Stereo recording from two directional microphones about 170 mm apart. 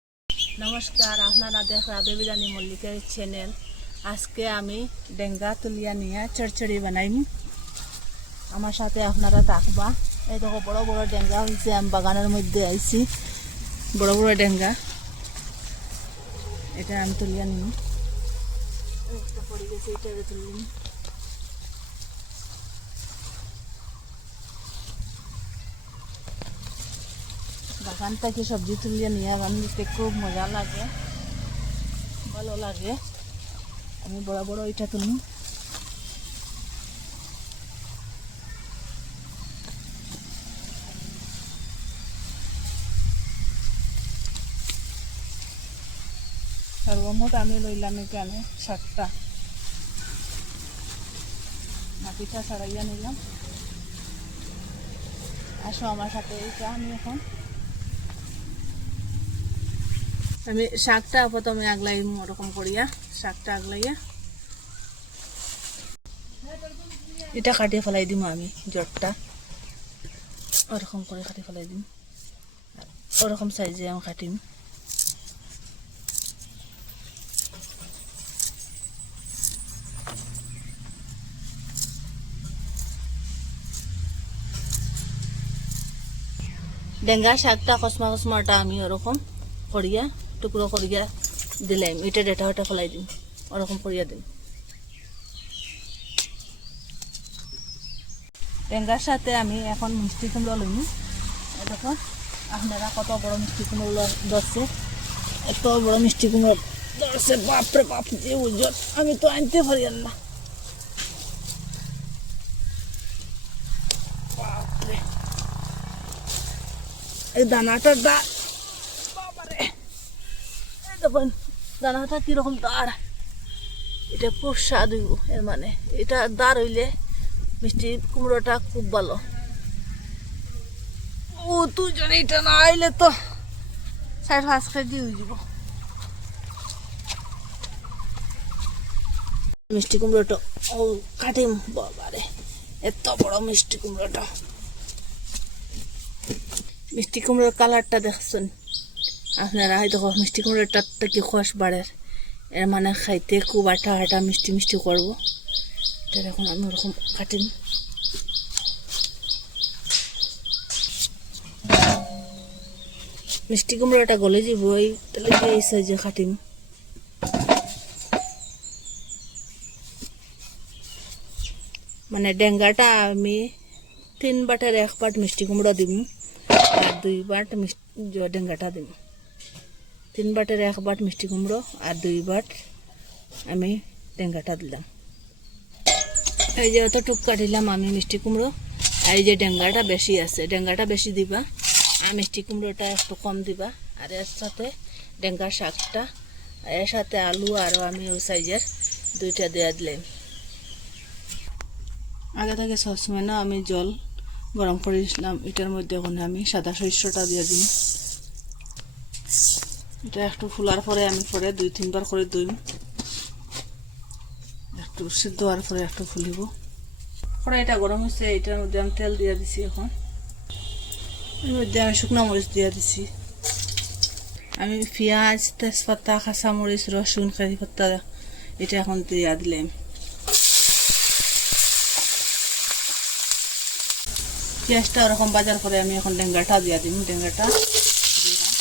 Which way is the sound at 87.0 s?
40° right (ahead or behind).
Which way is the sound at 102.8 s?
Centre (ahead or behind).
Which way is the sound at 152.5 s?
70° right (ahead or behind).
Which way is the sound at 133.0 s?
15° right (ahead or behind).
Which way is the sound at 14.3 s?
55° right (ahead or behind).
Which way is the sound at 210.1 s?
35° left (ahead or behind).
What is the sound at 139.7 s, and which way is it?
Speech, 40° right (ahead or behind).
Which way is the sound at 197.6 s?
50° right (ahead or behind).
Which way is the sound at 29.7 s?
15° right (ahead or behind).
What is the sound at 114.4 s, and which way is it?
Horse, 45° left (ahead or behind).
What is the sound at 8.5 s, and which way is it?
Speech, 35° right (ahead or behind).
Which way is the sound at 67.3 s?
50° right (ahead or behind).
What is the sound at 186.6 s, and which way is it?
Speech, 60° right (ahead or behind).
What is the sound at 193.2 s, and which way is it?
Speech, 55° right (ahead or behind).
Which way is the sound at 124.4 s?
5° right (ahead or behind).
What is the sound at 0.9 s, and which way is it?
Speech, centre (ahead or behind).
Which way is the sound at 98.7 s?
5° left (ahead or behind).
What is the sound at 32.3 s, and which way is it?
Speech, centre (ahead or behind).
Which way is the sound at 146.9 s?
65° right (ahead or behind).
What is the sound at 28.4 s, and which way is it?
Speech, 35° right (ahead or behind).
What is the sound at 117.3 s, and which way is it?
Speech, 60° left (ahead or behind).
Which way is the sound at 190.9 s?
65° right (ahead or behind).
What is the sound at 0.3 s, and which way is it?
Bird, centre (ahead or behind).